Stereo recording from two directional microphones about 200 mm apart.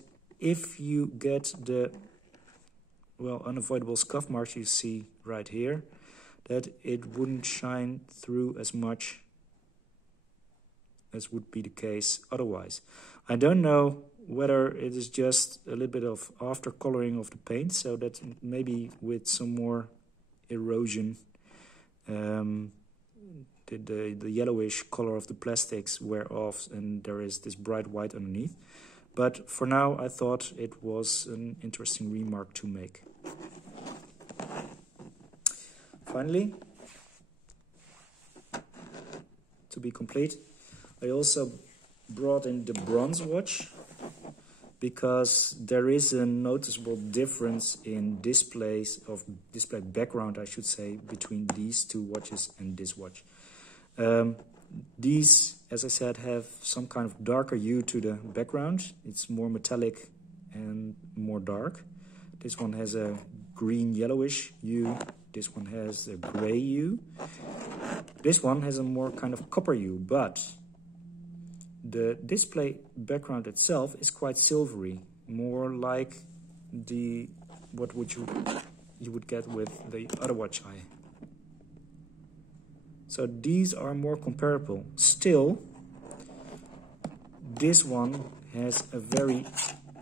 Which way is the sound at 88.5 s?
10° left (ahead or behind).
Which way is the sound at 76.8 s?
10° right (ahead or behind).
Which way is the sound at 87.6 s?
10° left (ahead or behind).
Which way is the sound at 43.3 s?
Centre (ahead or behind).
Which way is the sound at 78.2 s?
25° right (ahead or behind).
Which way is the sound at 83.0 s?
5° left (ahead or behind).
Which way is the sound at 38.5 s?
20° left (ahead or behind).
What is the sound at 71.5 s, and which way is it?
Speech, 10° left (ahead or behind).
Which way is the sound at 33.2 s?
20° left (ahead or behind).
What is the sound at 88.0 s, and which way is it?
Speech, 20° left (ahead or behind).